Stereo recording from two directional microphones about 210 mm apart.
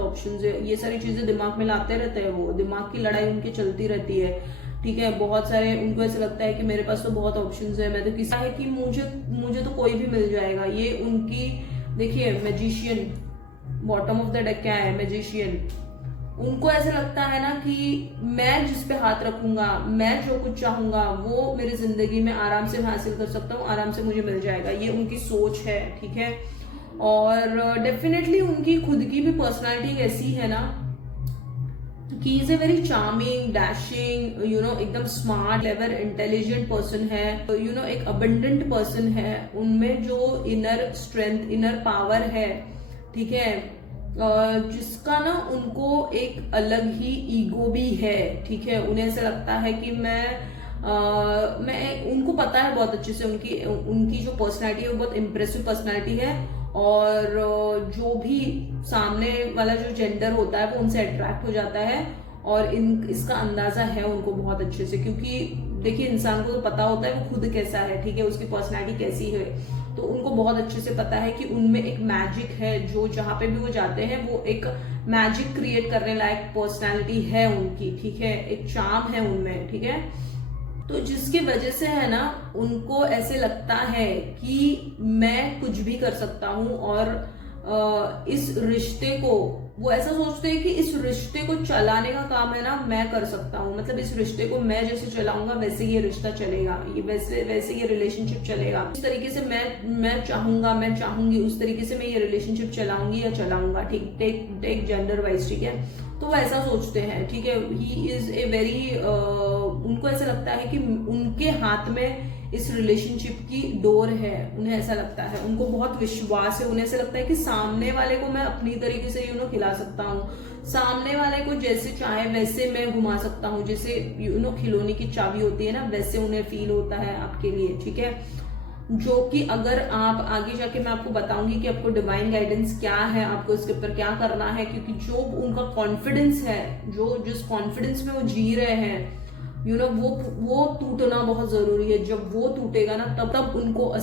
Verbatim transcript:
Option है, ये सारी चीजें दिमाग में लाते रहते हैं, वो दिमाग की लड़ाई उनकी चलती रहती है, ठीक है। बहुत सारे उनको ऐसा लगता है कि मेरे पास तो बहुत ऑप्शंस है, मैं तो किसी है कि मुझे मुझे तो कोई भी मिल जाएगा। ये उनकी, देखिए magician, bottom of the deck क्या है, मैजिशियन। उनको ऐसा लगता है ना कि मैं जिस पे हाथ रखूंगा, मैं जो कुछ चाहूंगा वो मेरी जिंदगी में आराम से हासिल कर सकता हूँ, आराम से मुझे मिल जाएगा। ये उनकी सोच है, ठीक है। और डेफिनेटली उनकी खुद की भी पर्सनालिटी ऐसी है ना कि is a very charming, dashing, you know, एकदम स्मार्ट, क्लेवर, इंटेलिजेंट पर्सन है, यू नो, एक अबंडेंट पर्सन है। उनमें जो इनर स्ट्रेंथ, इनर पावर है, ठीक है, जिसका ना उनको एक अलग ही ईगो भी है, ठीक है। उन्हें ऐसा लगता है कि मैं आ, मैं उनको पता है बहुत अच्छे से उनकी उनकी जो पर्सनालिटी है वो बहुत इम्प्रेसिव पर्सनालिटी है, और जो भी सामने वाला जो जेंडर होता है वो उनसे अट्रैक्ट हो जाता है, और इन इसका अंदाजा है उनको बहुत अच्छे से, क्योंकि देखिए इंसान को तो पता होता है वो खुद कैसा है, ठीक है, उसकी पर्सनालिटी कैसी है, तो उनको बहुत अच्छे से पता है कि उनमें एक मैजिक है, जो जहां पे भी वो जाते हैं वो एक मैजिक क्रिएट करने लायक पर्सनालिटी है उनकी, ठीक है, एक चार्म है उनमें, ठीक है। तो जिसकी वजह से है ना उनको ऐसे लगता है कि मैं कुछ भी कर सकता हूं, और इस रिश्ते को वो ऐसा सोचते हैं कि इस रिश्ते को चलाने का काम है ना मैं कर सकता हूँ, मतलब इस रिश्ते को मैं जैसे चलाऊंगा वैसे ये रिश्ता चलेगा, ये वैसे वैसे ये रिलेशनशिप चलेगा, इस तरीके से मैं मैं चाहूंगा मैं चाहूंगी उस तरीके से मैं ये रिलेशनशिप चलाऊंगी या चलाऊंगा, ठीक, टेक टेक जेंडर वाइज, ठीक है। तो वो ऐसा सोचते हैं, ठीक है। ही इज ए वेरी, उनको ऐसा लगता है कि उनके हाथ में इस रिलेशनशिप की डोर है, उन्हें ऐसा लगता है, उनको बहुत विश्वास है, उन्हें ऐसा लगता है कि सामने वाले को मैं अपनी तरीके से यू नो खिला सकता हूँ, सामने वाले को जैसे चाहे वैसे मैं घुमा सकता हूँ, जैसे यू नो खिलौने की चाबी होती है ना, वैसे उन्हें फील होता है आपके लिए, ठीक है। जो कि अगर आप आगे जाके मैं आपको बताऊंगी कि आपको डिवाइन गाइडेंस क्या है, आपको इसके ऊपर क्या करना है, क्योंकि जो उनका कॉन्फिडेंस है, जो जिस कॉन्फिडेंस में वो जी रहे हैं, यू नो, वो वो टूटना बहुत जरूरी है। जब वो टूटेगा ना तब तब उनको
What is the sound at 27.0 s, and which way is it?
A woman's voice, 50° right (ahead or behind).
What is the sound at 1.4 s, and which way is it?
Speech, 50° right (ahead or behind).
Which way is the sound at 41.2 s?
50° right (ahead or behind).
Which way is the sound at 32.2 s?
50° right (ahead or behind).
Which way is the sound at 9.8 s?
50° right (ahead or behind).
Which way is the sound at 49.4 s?
50° right (ahead or behind).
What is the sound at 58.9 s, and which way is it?
A woman's voice, 50° right (ahead or behind).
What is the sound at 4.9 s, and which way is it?
Speech, 50° right (ahead or behind).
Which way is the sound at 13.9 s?
50° right (ahead or behind).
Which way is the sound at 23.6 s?
45° right (ahead or behind).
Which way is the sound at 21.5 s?
50° right (ahead or behind).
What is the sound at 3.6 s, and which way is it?
Speech, 50° right (ahead or behind).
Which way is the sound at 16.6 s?
50° right (ahead or behind).